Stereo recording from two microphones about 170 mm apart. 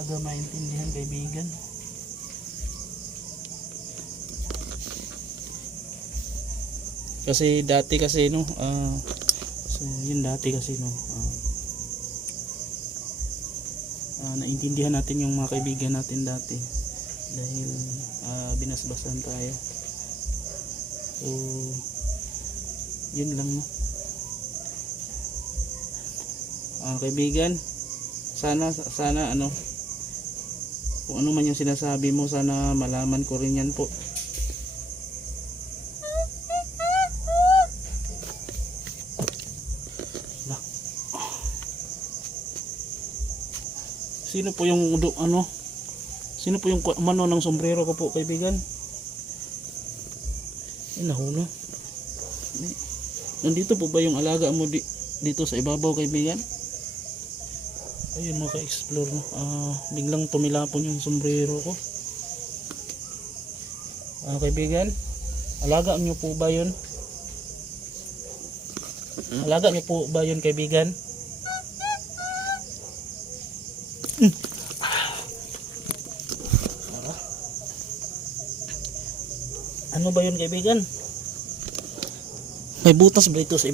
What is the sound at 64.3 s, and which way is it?
Speech, 20° right (ahead or behind).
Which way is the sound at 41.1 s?
5° right (ahead or behind).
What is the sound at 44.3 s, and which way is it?
Cricket, centre (ahead or behind).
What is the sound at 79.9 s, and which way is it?
Speech, 15° left (ahead or behind).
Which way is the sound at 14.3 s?
20° left (ahead or behind).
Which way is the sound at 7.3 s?
35° right (ahead or behind).